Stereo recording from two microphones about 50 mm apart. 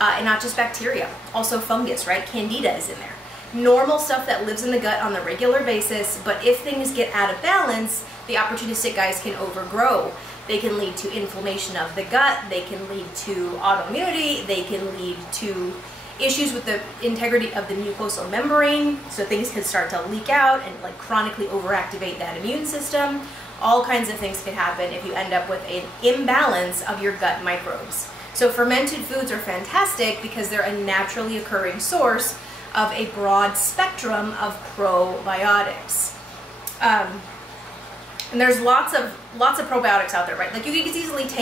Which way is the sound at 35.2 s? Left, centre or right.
Centre.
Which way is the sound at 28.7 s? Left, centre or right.
Centre.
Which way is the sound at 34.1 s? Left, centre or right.
Centre.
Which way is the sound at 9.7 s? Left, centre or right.
Left.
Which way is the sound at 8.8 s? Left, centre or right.
Centre.